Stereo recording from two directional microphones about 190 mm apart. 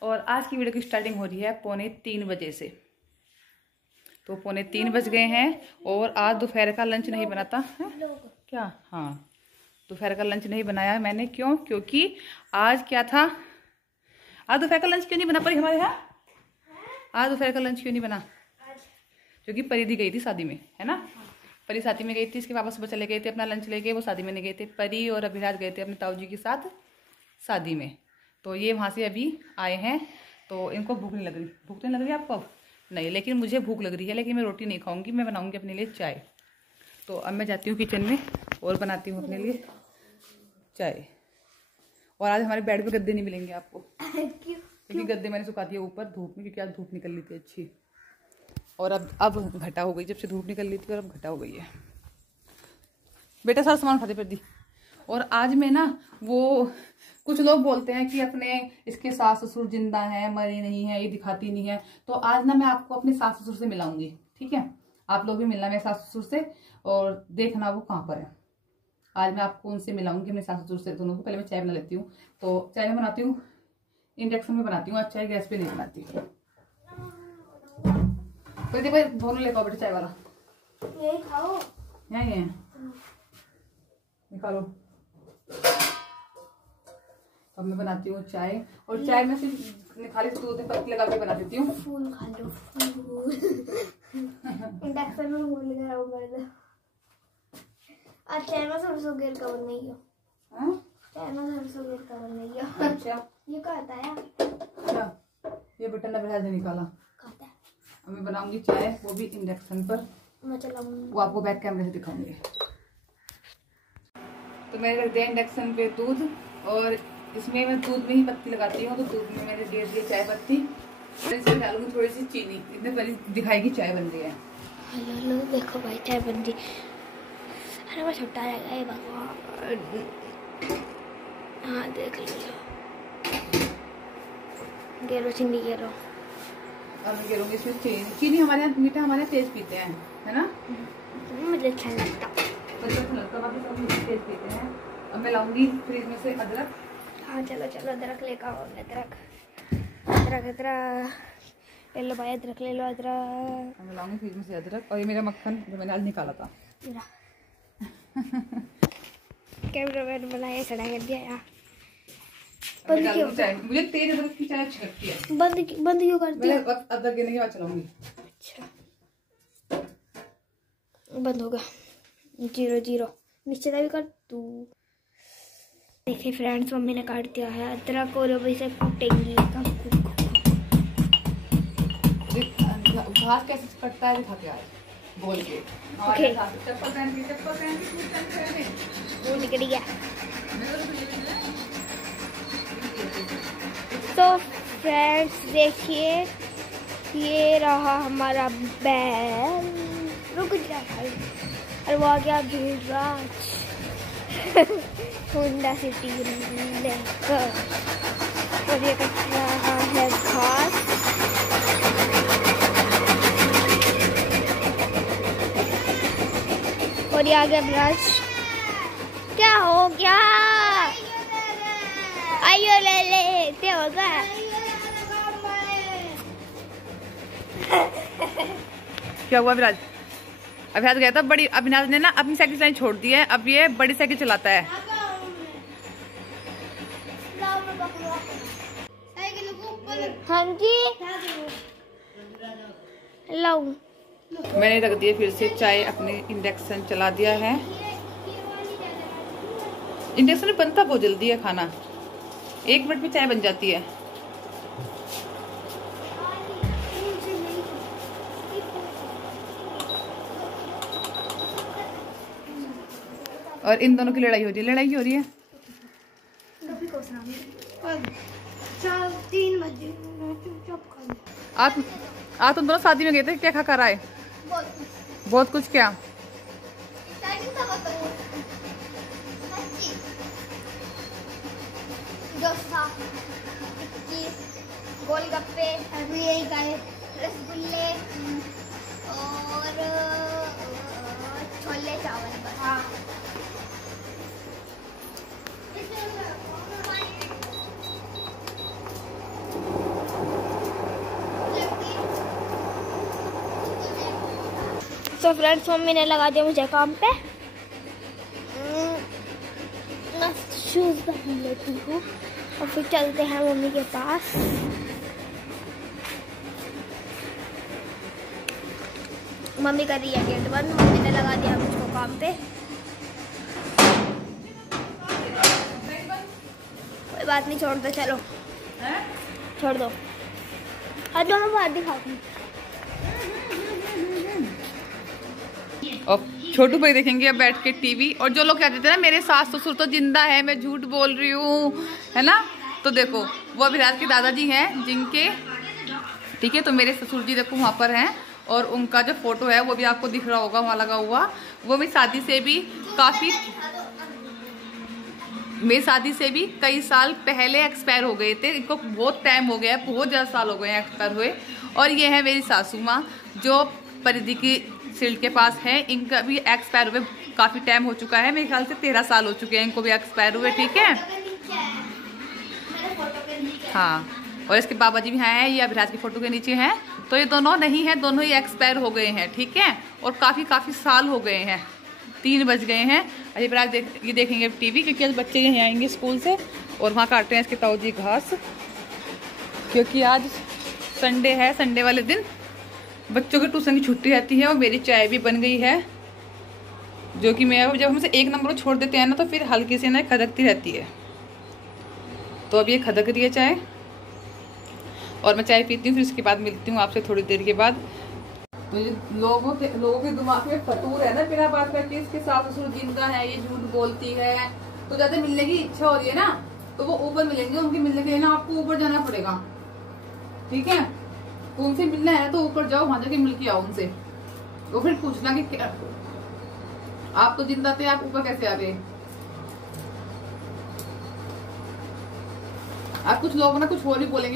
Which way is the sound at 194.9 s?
5° left (ahead or behind).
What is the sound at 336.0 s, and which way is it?
Music, centre (ahead or behind).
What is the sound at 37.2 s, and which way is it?
A woman's voice, 15° right (ahead or behind).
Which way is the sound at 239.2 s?
15° right (ahead or behind).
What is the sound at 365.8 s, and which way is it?
A woman's voice, centre (ahead or behind).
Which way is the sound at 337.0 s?
5° right (ahead or behind).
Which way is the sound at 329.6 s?
5° right (ahead or behind).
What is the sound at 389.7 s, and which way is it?
Speech, 25° right (ahead or behind).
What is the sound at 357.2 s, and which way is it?
A woman's voice, 5° left (ahead or behind).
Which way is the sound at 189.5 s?
Centre (ahead or behind).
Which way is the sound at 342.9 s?
Centre (ahead or behind).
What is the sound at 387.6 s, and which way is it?
Speech, 10° left (ahead or behind).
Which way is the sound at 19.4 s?
Centre (ahead or behind).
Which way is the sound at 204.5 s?
10° left (ahead or behind).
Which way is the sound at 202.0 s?
Centre (ahead or behind).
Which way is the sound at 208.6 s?
10° left (ahead or behind).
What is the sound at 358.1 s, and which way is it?
A woman's voice, 5° right (ahead or behind).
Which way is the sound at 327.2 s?
Centre (ahead or behind).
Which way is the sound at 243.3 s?
Centre (ahead or behind).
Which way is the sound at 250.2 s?
Centre (ahead or behind).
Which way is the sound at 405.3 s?
Centre (ahead or behind).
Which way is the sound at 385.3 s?
35° right (ahead or behind).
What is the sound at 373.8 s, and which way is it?
A woman's voice, centre (ahead or behind).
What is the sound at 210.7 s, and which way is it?
Vehicle, 10° left (ahead or behind).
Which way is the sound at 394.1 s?
Centre (ahead or behind).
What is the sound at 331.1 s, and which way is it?
A woman's voice, 10° left (ahead or behind).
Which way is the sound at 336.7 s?
20° right (ahead or behind).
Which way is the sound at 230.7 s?
5° right (ahead or behind).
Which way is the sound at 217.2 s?
5° left (ahead or behind).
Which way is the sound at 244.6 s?
Centre (ahead or behind).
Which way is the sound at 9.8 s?
Centre (ahead or behind).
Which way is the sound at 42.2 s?
Centre (ahead or behind).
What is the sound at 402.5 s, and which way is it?
Speech, centre (ahead or behind).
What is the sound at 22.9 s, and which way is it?
A woman's voice, centre (ahead or behind).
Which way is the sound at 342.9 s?
Centre (ahead or behind).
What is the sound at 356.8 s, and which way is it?
A woman's voice, 20° left (ahead or behind).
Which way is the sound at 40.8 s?
5° left (ahead or behind).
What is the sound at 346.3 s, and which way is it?
A woman's voice, 5° left (ahead or behind).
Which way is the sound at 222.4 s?
5° left (ahead or behind).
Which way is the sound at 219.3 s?
10° left (ahead or behind).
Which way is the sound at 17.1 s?
Centre (ahead or behind).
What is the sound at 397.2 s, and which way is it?
Speech, centre (ahead or behind).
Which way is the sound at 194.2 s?
10° left (ahead or behind).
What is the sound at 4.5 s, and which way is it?
Speech, centre (ahead or behind).